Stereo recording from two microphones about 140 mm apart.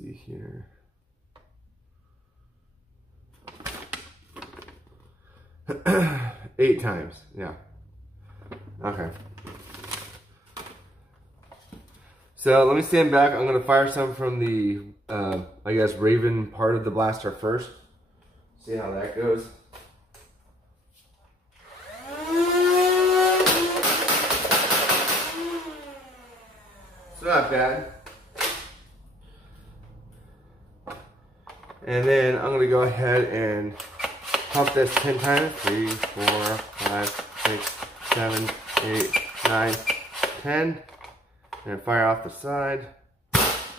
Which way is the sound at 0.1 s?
10° right (ahead or behind).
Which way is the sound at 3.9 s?
10° right (ahead or behind).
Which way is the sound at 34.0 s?
5° right (ahead or behind).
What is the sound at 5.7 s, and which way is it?
Speech, 15° right (ahead or behind).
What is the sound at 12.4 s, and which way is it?
Speech, 10° right (ahead or behind).